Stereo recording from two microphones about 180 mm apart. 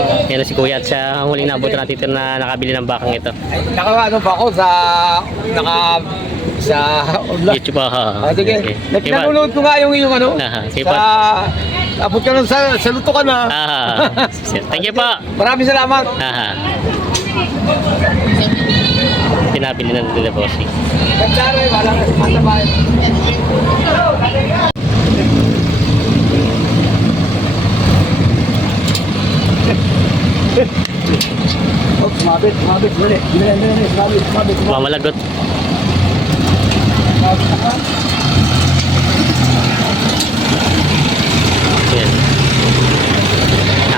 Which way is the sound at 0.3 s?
10° right (ahead or behind).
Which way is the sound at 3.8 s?
10° right (ahead or behind).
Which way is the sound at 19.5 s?
Centre (ahead or behind).